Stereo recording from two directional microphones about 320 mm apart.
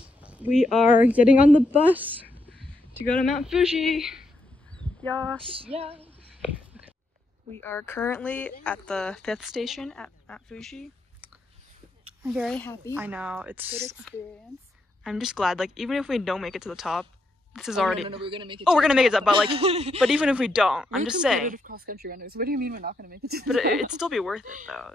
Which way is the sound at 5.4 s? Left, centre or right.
Centre.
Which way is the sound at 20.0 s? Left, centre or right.
Centre.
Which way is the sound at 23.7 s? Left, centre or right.
Centre.